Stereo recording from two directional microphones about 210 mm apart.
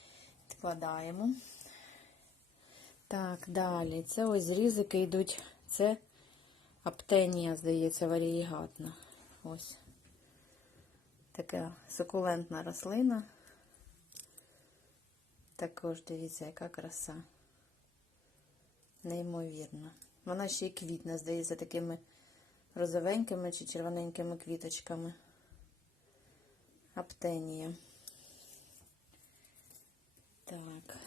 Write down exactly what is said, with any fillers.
Відкладаємо. Так, далі. Це ось зрізики йдуть. Це аптенія, здається, варієгатна. Ось. Така сукулентна рослина. Також, дивіться, яка краса. Неймовірна. Вона ще й квітне, здається, такими розовенькими чи червоненькими квіточками. Аптенія. Так,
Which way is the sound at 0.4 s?
30° left (ahead or behind).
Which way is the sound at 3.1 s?
20° left (ahead or behind).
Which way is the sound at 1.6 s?
35° left (ahead or behind).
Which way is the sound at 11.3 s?
10° left (ahead or behind).